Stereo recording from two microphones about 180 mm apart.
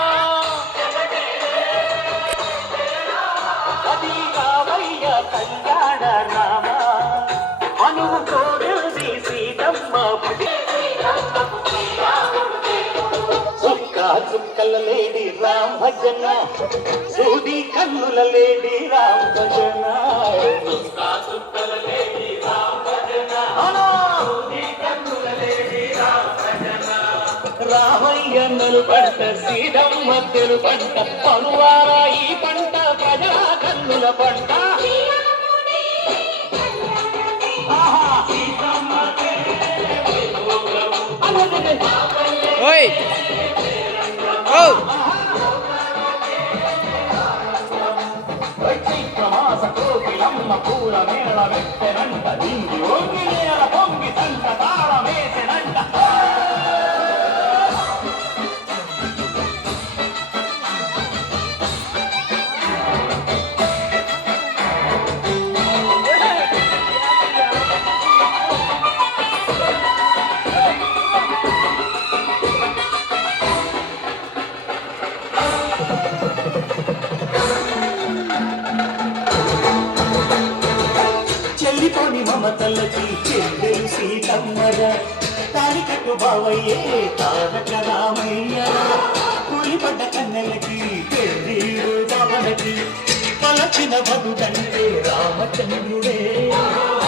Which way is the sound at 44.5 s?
Centre (ahead or behind).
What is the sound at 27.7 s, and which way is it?
Music, 60° right (ahead or behind).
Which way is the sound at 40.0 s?
60° right (ahead or behind).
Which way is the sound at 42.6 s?
15° right (ahead or behind).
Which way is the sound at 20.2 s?
15° right (ahead or behind).